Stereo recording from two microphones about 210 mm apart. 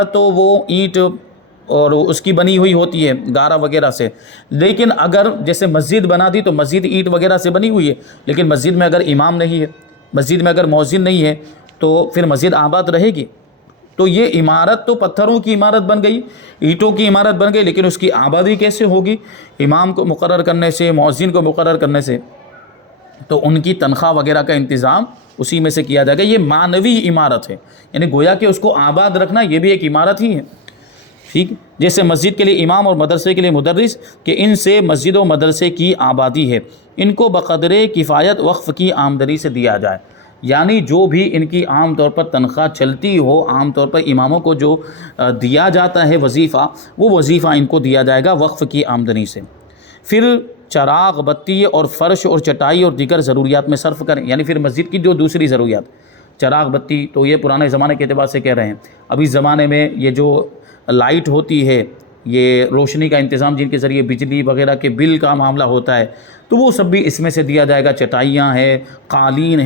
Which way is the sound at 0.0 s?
60° left (ahead or behind).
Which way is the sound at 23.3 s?
55° left (ahead or behind).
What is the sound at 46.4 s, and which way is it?
A man's voice, 55° left (ahead or behind).